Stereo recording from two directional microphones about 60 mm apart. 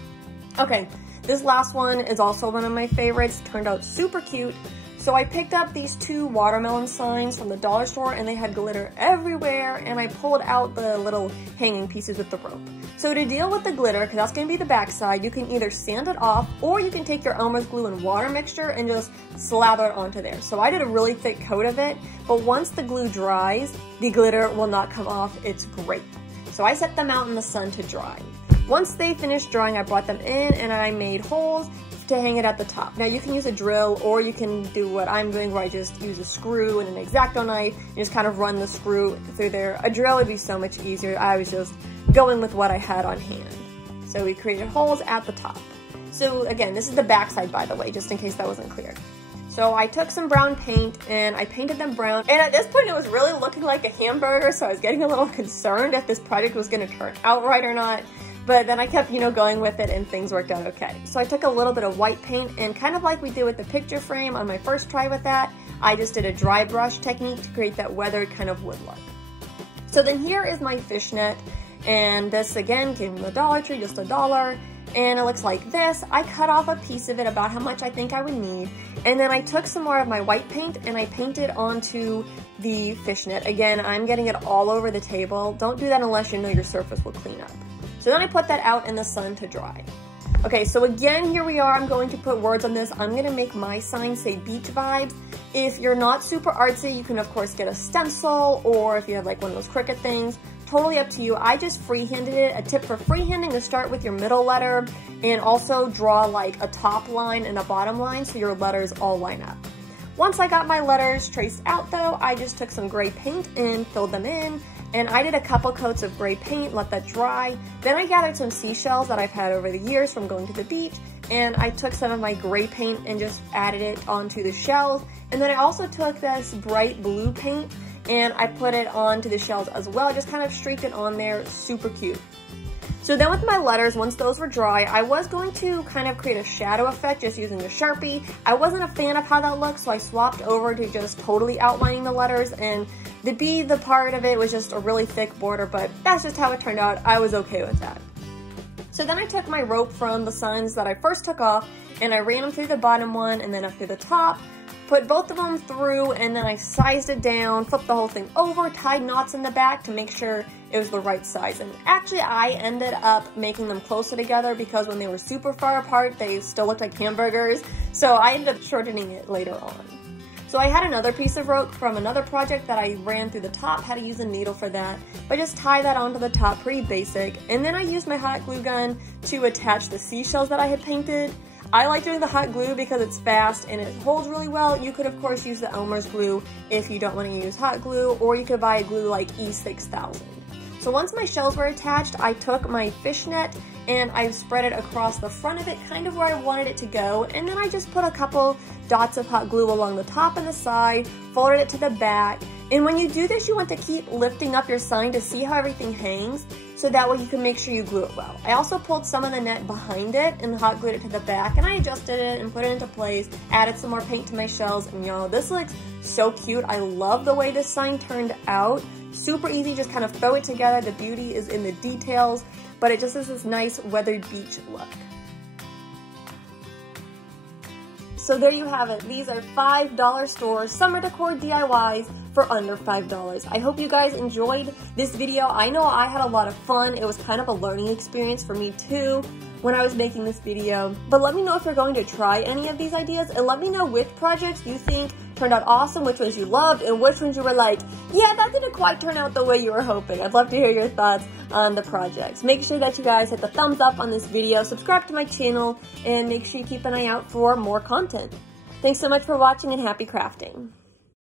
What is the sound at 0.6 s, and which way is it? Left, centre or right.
A woman's voice, left.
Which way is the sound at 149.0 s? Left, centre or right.
Left.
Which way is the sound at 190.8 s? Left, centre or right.
Left.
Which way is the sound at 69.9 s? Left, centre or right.
Left.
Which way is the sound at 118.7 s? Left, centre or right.
Left.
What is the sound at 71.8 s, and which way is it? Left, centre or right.
A woman's voice, left.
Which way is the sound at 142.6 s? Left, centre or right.
Left.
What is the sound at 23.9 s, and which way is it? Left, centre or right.
Speech, left.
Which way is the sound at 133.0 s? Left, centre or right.
Left.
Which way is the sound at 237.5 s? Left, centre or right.
Left.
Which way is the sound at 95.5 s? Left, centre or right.
Left.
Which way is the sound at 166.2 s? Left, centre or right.
Left.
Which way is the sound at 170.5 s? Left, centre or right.
Left.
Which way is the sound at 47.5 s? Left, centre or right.
Left.